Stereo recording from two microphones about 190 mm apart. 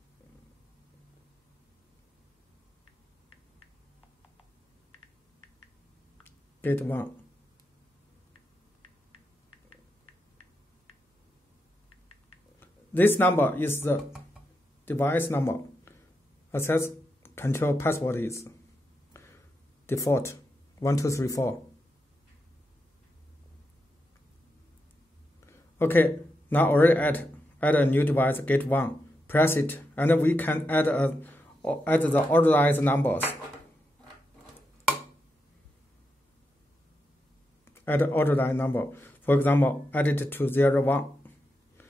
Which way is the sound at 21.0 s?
15° left (ahead or behind).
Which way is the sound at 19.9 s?
15° left (ahead or behind).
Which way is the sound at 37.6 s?
10° left (ahead or behind).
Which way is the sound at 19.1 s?
15° left (ahead or behind).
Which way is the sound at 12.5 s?
10° left (ahead or behind).